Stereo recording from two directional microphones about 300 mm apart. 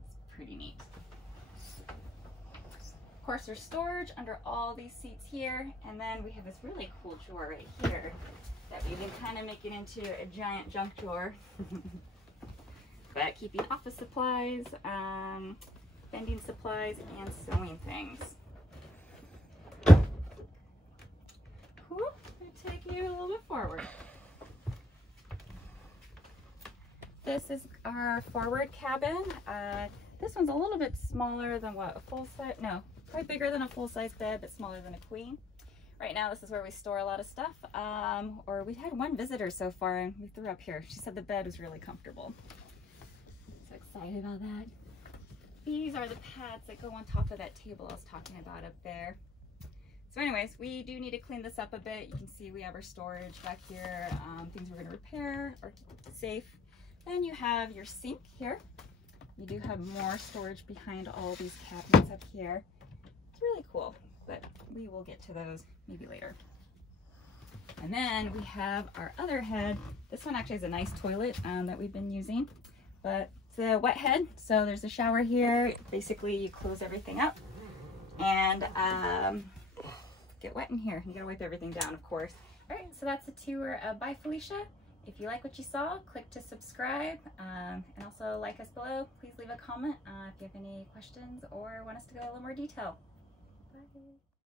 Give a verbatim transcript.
It's pretty neat. Of course, there's storage under all these seats here, and then we have this really cool drawer right here that we can kind of make it into a giant junk drawer. But keeping office supplies, um, bending supplies, and sewing things. Cool. I'm going to take you a little bit forward. This is our forward cabin. Uh, this one's a little bit smaller than what, a full size, no, quite bigger than a full-size bed, but smaller than a queen. Right now, this is where we store a lot of stuff. Um, or we've had one visitor so far, and we threw up here. She said the bed was really comfortable. So excited about that. These are the pads that go on top of that table I was talking about up there. So anyways, we do need to clean this up a bit. You can see we have our storage back here, um, things we're gonna repair or keep safe. Then you have your sink here. You do have more storage behind all these cabinets up here. It's really cool, but we will get to those maybe later. And then we have our other head. This one actually is a nice toilet um, that we've been using, but it's a wet head. So there's a shower here. Basically, you close everything up and um, get wet in here. You gotta wipe everything down, of course. All right, so that's a tour of By Felicia. If you like what you saw, click to subscribe, um, and also like us below. Please leave a comment uh, if you have any questions or want us to go a little more detail. Bye.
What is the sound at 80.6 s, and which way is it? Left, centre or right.
Speech, centre.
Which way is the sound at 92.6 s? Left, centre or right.
Centre.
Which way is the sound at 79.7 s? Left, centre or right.
Centre.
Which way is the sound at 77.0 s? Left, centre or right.
Centre.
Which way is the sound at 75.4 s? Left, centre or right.
Centre.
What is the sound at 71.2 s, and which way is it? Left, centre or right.
Speech, centre.